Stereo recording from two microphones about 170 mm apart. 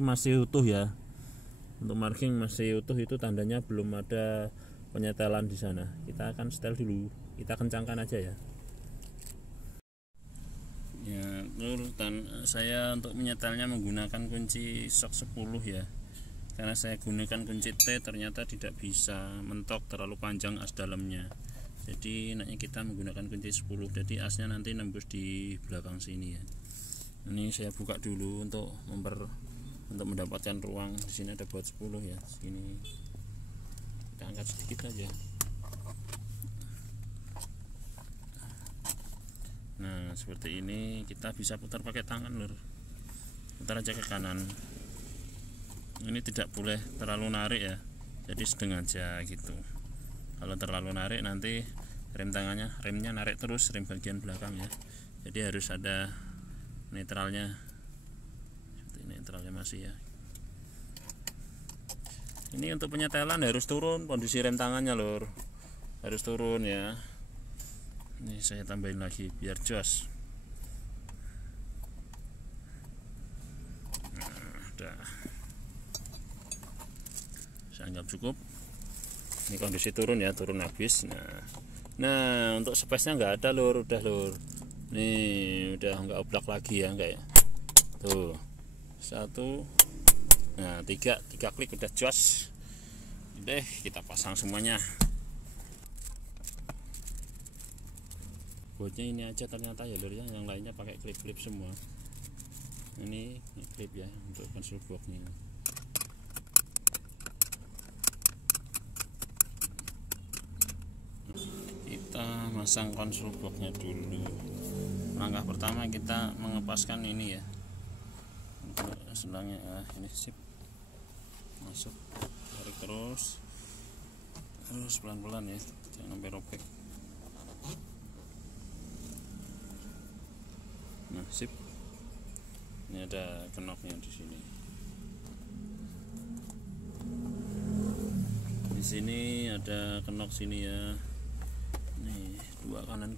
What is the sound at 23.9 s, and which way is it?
Speech, 5° left (ahead or behind).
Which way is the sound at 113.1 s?
30° left (ahead or behind).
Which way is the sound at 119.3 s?
20° left (ahead or behind).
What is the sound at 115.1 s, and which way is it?
Speech, 15° left (ahead or behind).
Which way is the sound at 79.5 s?
5° right (ahead or behind).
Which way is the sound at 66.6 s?
20° left (ahead or behind).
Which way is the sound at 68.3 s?
5° left (ahead or behind).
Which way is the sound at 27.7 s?
20° left (ahead or behind).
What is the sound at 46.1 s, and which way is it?
Speech, 5° left (ahead or behind).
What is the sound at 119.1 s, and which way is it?
Vehicle, 20° left (ahead or behind).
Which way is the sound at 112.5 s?
Centre (ahead or behind).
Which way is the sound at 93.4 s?
5° left (ahead or behind).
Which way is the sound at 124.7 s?
25° left (ahead or behind).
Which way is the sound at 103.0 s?
45° right (ahead or behind).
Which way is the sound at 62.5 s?
15° left (ahead or behind).